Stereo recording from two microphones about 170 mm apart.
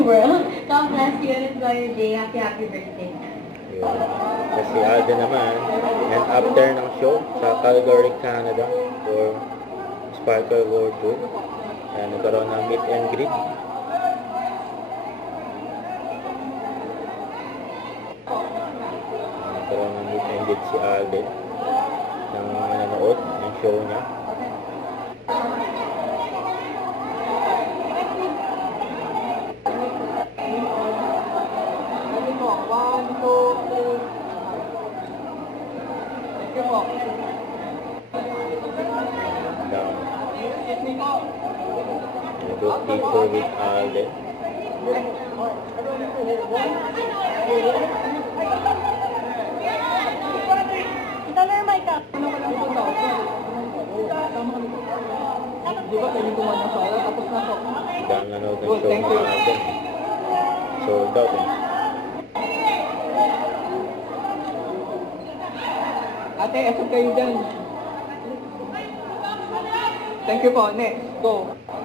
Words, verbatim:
World. God bless you and enjoy your day. Happy, happy birthday. Kasi Alden naman. And after ng show sa Calgary, Canada for Sparkle World Tour, and nagkaroon ng meet and greet. Nagkaroon ng meet and greet si Alden ng nanonood ng show niya. Good people with Alden. Ito na yung mic up. Ano ka lang po tao? Di ba kayo kumain ng sayo? Tapos na to. Dahil nanood ng show ng Alden. Sold out eh. Ate, esok kayo dyan. Thank you po. Next, go.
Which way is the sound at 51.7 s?
30° right (ahead or behind).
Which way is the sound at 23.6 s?
30° right (ahead or behind).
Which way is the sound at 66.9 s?
25° right (ahead or behind).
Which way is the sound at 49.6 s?
30° right (ahead or behind).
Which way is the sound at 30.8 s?
30° right (ahead or behind).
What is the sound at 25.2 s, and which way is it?
Chatter, 30° right (ahead or behind).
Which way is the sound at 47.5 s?
25° right (ahead or behind).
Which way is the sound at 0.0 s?
30° right (ahead or behind).